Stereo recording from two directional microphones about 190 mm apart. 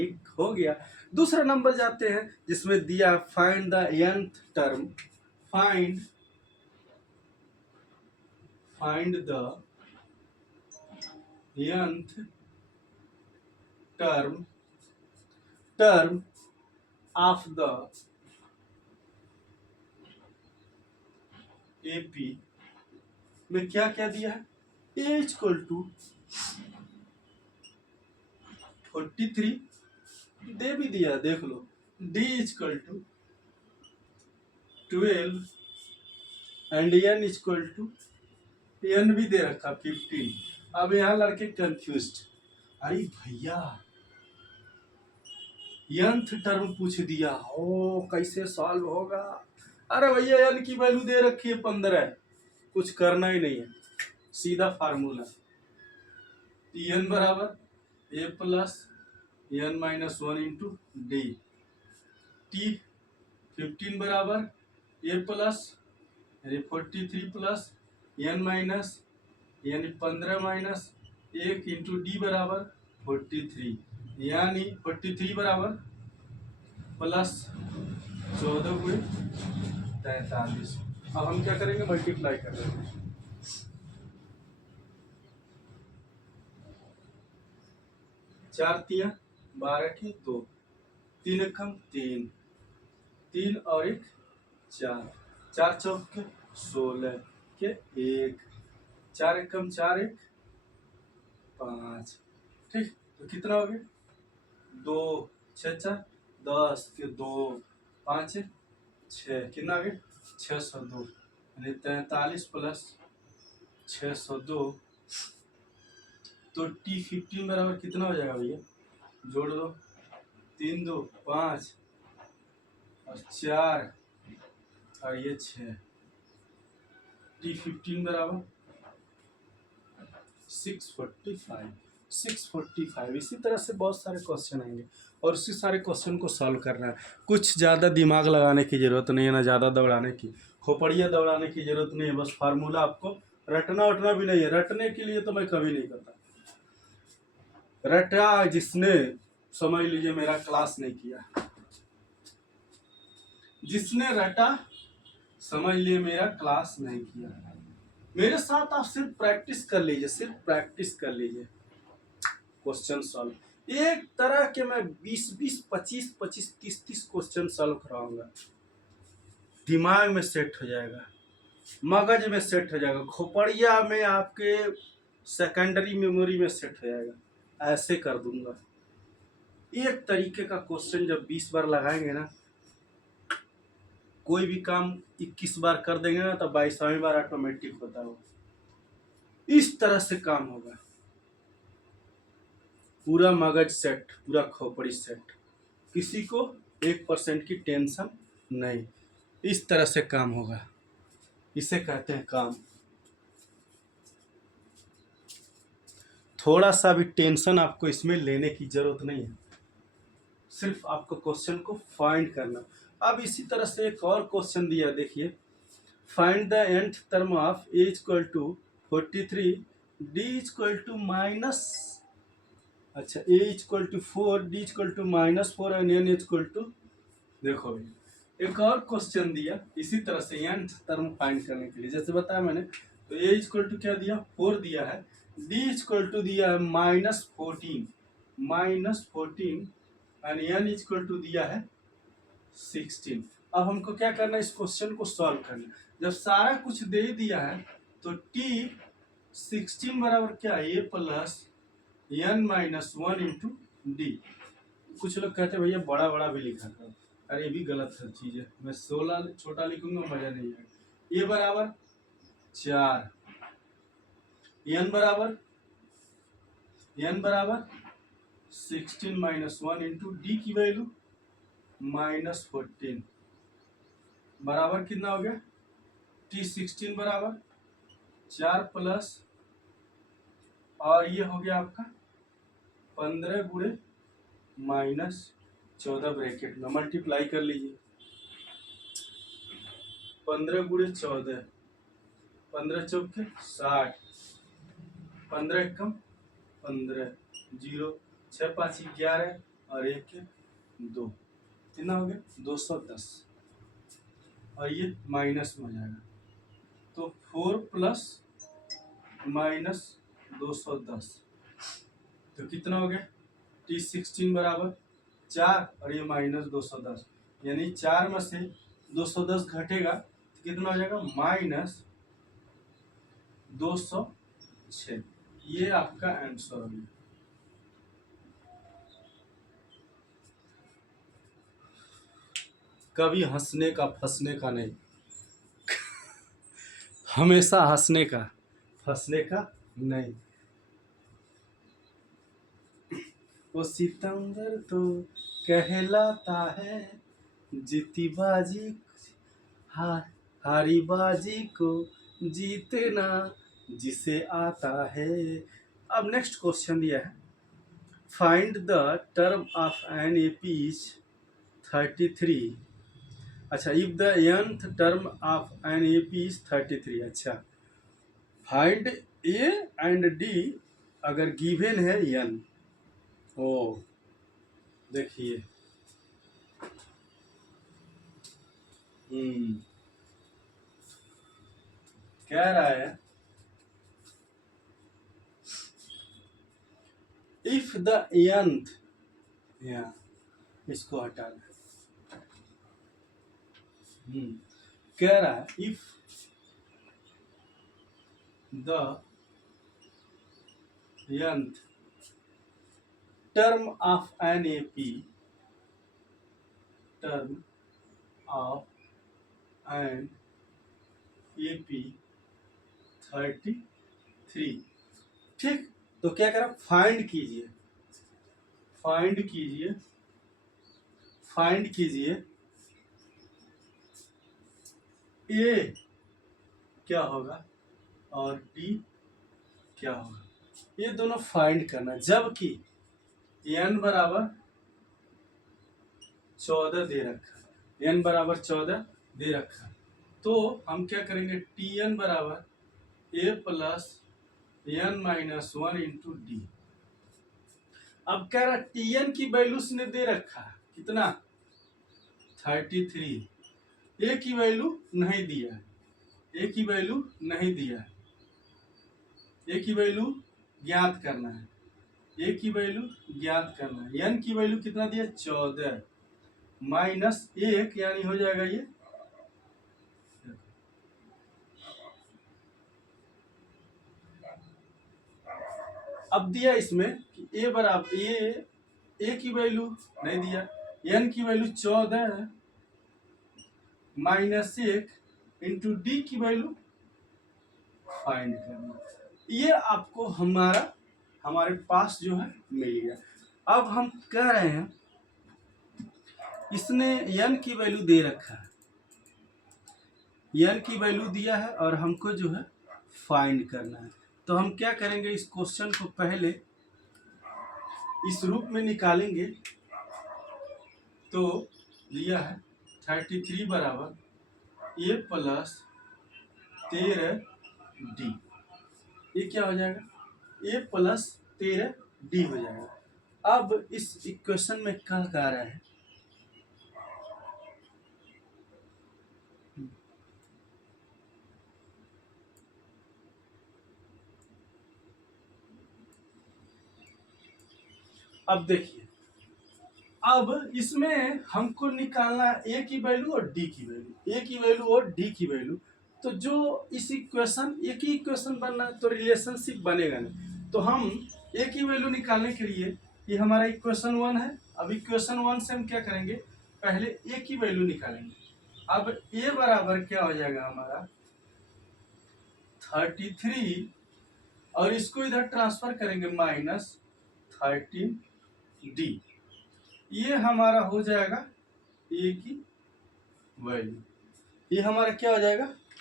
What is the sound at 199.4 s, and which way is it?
Speech, 45° right (ahead or behind).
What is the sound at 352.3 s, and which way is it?
Speech, 15° left (ahead or behind).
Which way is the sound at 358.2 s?
15° left (ahead or behind).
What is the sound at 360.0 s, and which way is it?
Speech, 15° left (ahead or behind).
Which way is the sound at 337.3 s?
20° right (ahead or behind).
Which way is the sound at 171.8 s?
5° left (ahead or behind).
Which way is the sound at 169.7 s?
Centre (ahead or behind).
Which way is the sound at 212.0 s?
15° left (ahead or behind).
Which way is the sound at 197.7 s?
5° left (ahead or behind).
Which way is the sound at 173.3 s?
5° left (ahead or behind).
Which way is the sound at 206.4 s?
5° right (ahead or behind).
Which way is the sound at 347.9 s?
15° left (ahead or behind).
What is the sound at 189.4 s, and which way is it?
Speech, 15° left (ahead or behind).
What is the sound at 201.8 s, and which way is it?
Speech, 25° left (ahead or behind).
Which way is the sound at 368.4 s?
15° left (ahead or behind).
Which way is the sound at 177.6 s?
15° left (ahead or behind).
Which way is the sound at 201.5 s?
5° left (ahead or behind).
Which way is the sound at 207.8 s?
60° right (ahead or behind).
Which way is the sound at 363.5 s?
15° left (ahead or behind).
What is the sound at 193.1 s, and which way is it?
Speech, 15° left (ahead or behind).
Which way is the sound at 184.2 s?
5° left (ahead or behind).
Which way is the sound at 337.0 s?
40° right (ahead or behind).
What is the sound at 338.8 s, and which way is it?
Speech, 60° right (ahead or behind).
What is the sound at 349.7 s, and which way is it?
Speech, 15° left (ahead or behind).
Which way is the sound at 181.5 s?
10° left (ahead or behind).